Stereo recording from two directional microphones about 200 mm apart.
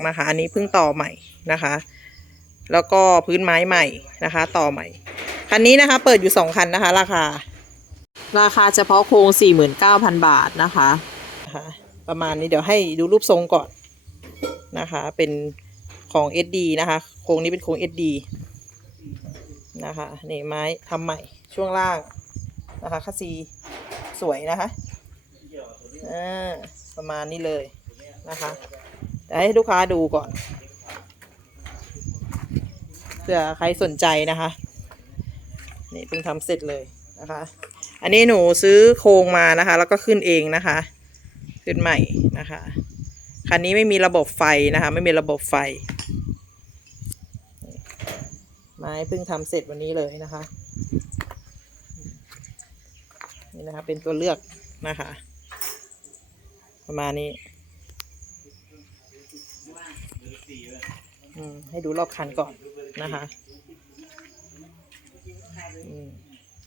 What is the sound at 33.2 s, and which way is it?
Speech, 10° right (ahead or behind).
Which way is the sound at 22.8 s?
5° left (ahead or behind).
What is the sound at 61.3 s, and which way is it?
Speech, 15° right (ahead or behind).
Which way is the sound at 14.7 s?
5° right (ahead or behind).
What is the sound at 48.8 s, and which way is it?
Speech, 20° right (ahead or behind).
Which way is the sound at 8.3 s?
25° left (ahead or behind).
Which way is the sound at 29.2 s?
5° right (ahead or behind).